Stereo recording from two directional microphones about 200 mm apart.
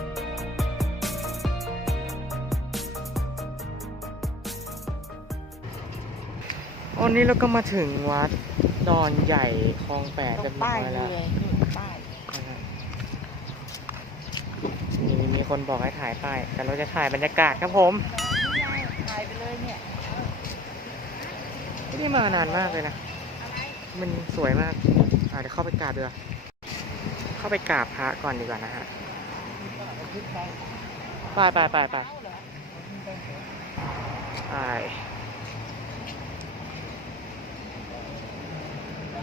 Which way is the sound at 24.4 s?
15° right (ahead or behind).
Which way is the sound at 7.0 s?
5° right (ahead or behind).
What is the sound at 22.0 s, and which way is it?
Speech, 25° right (ahead or behind).